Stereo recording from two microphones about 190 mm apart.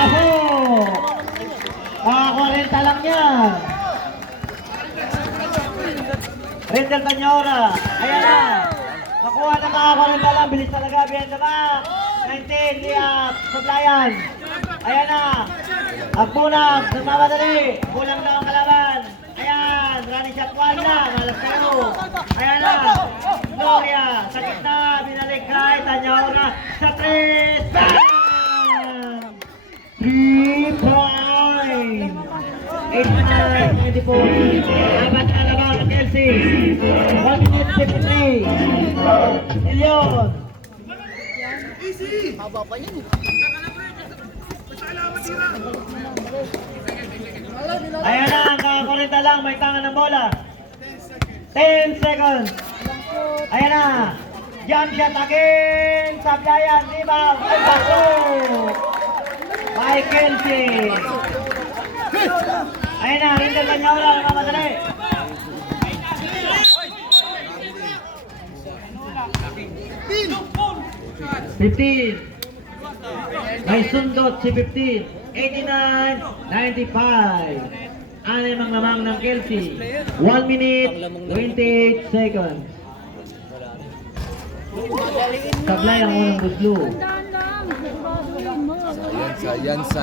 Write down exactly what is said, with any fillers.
Ako! Nakakuarenta lang yan. Rendel Tanyora. Ayan na. Nakuha na nakakuarenta lang. Bilis talaga. Behind the back. nineteen. Liap. Sablayan. Ayan na. Agbulag. Nagmamadali. Bulang na ang kalaban. Ayan. Running shot one na. Malas kayo. Ayan na. Gloria. Sa gitna. Binalik kay Tanyora. Sa tres. three point. eight nine twenty-four. Abat na naman ang L C. one minute fifty-three. Leon. Easy. Haba pa yan. Ayan na, nakakurita lang. May tangan ng bola. ten seconds. Ayan na. Jump shot again. Sablayan. Rebound. Ay, baso. Michael C. Ayan na, Rendel Tanyora, nakamadali. fifteen. May sundot si fifteen. eighty-nine ninety-five. Anay mga lamang ng Kelsey. one minute, twenty-eight seconds. Sablay ang unang buslo. Yan sa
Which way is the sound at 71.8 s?
50° right (ahead or behind).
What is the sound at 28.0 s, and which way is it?
Music, 55° left (ahead or behind).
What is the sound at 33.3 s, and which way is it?
Music, 60° right (ahead or behind).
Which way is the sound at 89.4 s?
20° left (ahead or behind).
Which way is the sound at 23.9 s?
45° right (ahead or behind).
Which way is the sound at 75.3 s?
50° right (ahead or behind).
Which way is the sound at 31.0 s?
50° right (ahead or behind).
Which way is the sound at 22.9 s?
5° right (ahead or behind).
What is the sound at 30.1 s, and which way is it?
Music, 50° right (ahead or behind).